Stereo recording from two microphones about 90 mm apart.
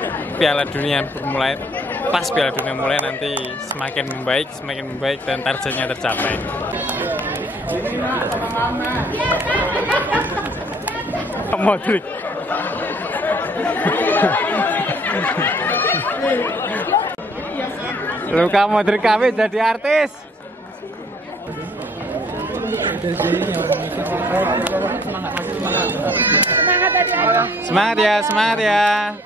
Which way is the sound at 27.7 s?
5° left (ahead or behind).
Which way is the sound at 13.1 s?
20° left (ahead or behind).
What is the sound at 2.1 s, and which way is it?
Speech, 5° left (ahead or behind).